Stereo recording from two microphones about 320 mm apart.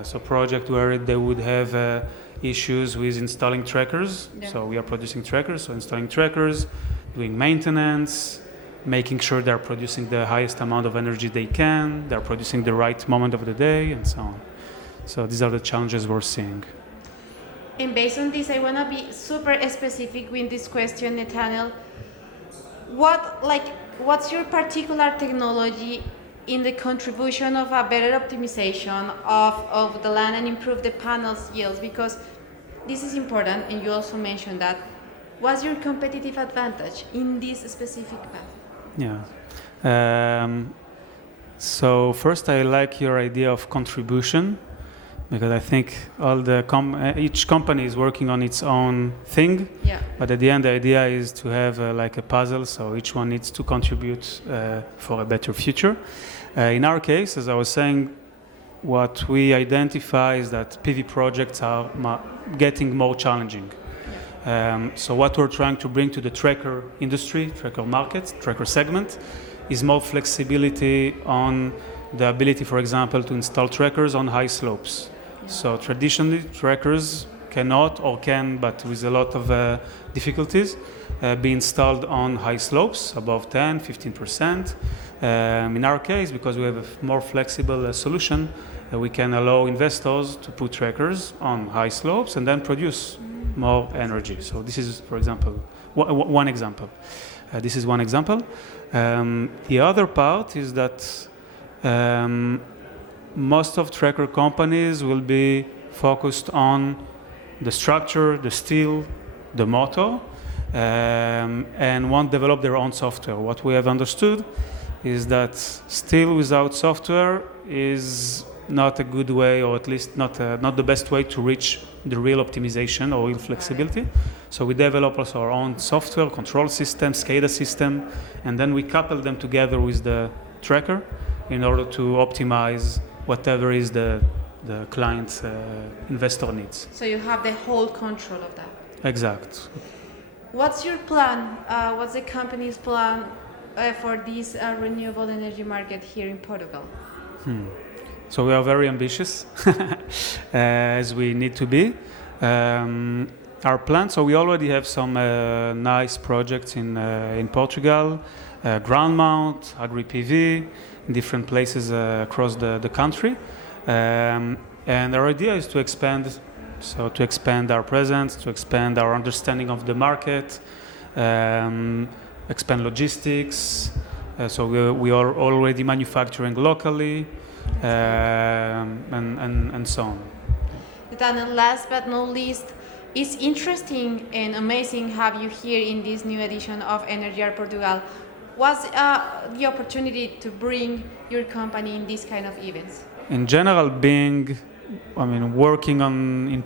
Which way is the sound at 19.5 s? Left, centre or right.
Left.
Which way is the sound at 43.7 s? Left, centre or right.
Right.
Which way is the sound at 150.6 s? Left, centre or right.
Right.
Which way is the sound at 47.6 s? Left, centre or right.
Right.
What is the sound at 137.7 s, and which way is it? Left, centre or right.
A woman's voice, left.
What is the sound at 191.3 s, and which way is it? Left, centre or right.
A woman's voice, left.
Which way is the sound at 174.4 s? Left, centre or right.
Right.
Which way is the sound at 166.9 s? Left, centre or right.
Right.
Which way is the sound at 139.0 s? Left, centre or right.
Right.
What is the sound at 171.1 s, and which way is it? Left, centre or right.
A man's voice, right.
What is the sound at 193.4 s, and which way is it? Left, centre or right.
A man's voice, right.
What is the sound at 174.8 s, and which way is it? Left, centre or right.
A man's voice, right.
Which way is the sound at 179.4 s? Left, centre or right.
Right.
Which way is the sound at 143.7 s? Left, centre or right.
Left.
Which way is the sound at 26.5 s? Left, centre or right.
Left.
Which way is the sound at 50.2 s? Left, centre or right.
Right.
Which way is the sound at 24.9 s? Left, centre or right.
Left.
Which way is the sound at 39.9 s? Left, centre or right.
Right.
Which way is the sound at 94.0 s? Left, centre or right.
Right.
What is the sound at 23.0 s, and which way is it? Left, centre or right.
A woman's voice, left.